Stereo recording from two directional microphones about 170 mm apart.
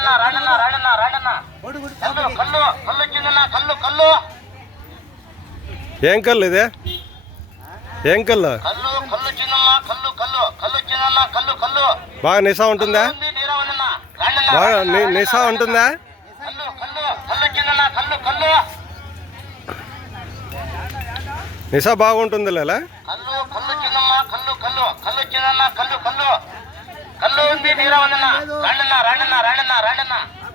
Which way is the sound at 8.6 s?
30° right (ahead or behind).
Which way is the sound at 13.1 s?
25° right (ahead or behind).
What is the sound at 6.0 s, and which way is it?
Speech, centre (ahead or behind).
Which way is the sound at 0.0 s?
20° right (ahead or behind).